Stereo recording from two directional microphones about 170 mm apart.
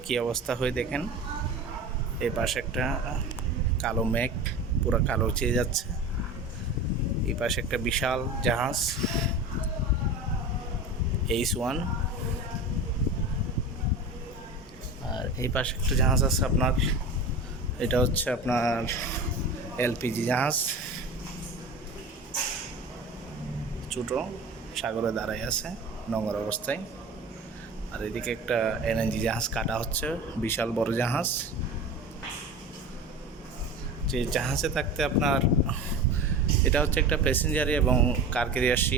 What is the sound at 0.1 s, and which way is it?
Speech, centre (ahead or behind).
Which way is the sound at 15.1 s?
20° left (ahead or behind).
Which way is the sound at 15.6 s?
Centre (ahead or behind).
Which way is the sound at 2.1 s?
Centre (ahead or behind).